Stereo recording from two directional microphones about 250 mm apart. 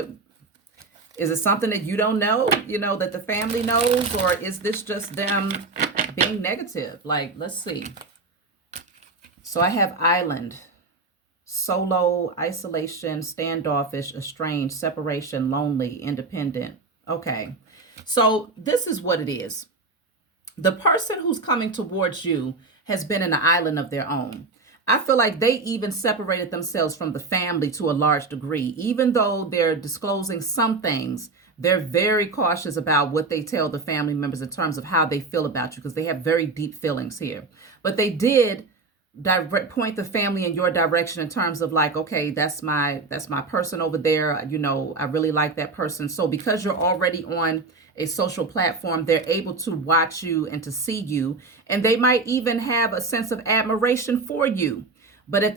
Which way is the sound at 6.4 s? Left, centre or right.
Centre.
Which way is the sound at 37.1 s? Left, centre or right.
Centre.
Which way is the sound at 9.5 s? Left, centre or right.
Centre.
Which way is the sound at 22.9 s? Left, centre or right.
Centre.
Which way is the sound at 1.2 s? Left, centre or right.
Centre.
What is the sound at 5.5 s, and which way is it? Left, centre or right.
Music, right.